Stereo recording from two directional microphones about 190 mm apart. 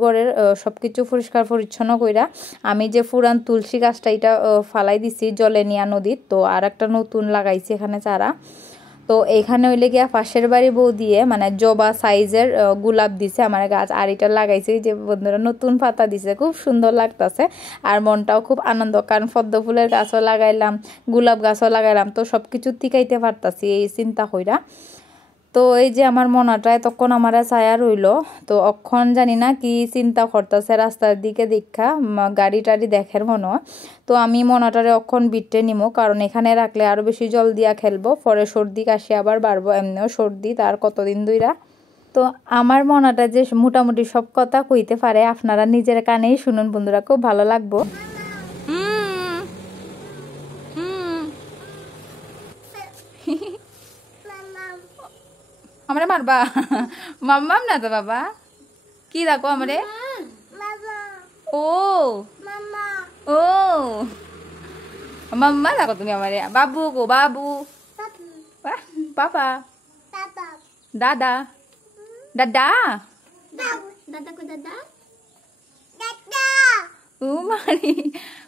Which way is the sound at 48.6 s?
Centre (ahead or behind).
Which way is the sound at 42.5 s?
Centre (ahead or behind).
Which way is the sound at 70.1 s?
5° right (ahead or behind).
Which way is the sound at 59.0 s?
Centre (ahead or behind).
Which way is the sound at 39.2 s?
5° right (ahead or behind).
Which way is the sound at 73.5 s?
Centre (ahead or behind).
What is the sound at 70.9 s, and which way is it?
A woman's voice, 10° left (ahead or behind).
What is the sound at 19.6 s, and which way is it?
Speech, 5° right (ahead or behind).